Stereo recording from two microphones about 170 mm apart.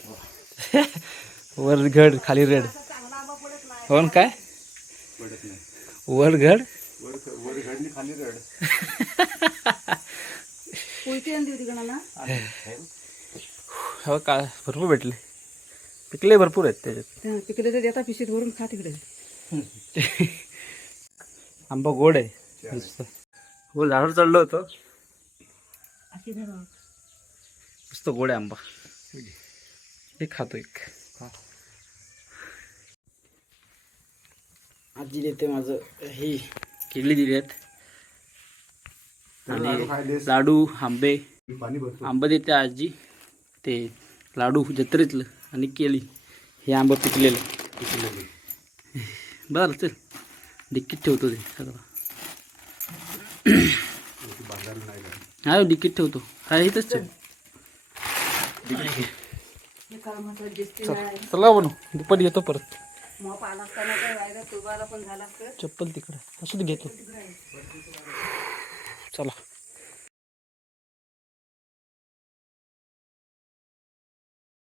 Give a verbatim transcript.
वर घड खाली रेड हो काय वर घड वर घड खाली रेड हो का भरपूर भेटले पिकले भरपूर आहेत त्याच्यात पिकले तर देता पिशीत भरून खा तिकडे आंबा गोड आहे हो झाडावर चढलो होतो मस्त गोड आहे आंबा एक खातो एक आजी देते माझं ही केळी दिली आहेत आणि लाडू आंबे आंबा देते आजी ते लाडू जत्रेतलं आणि केळी हे आंबा पिकलेलं पिकलेलं बरं चल डिक्कीत ठेवतो ते सगळं हा डिक्कीत ठेवतो काय इथंच ठेव चला बनू दुपारी येतो परत चप्पल तिकडे असं घेतो चला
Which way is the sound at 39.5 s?
15° left (ahead or behind).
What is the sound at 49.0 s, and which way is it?
Speech, 15° left (ahead or behind).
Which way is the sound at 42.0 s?
Centre (ahead or behind).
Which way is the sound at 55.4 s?
20° left (ahead or behind).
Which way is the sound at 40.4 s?
20° right (ahead or behind).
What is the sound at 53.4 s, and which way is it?
Throat clearing, 20° left (ahead or behind).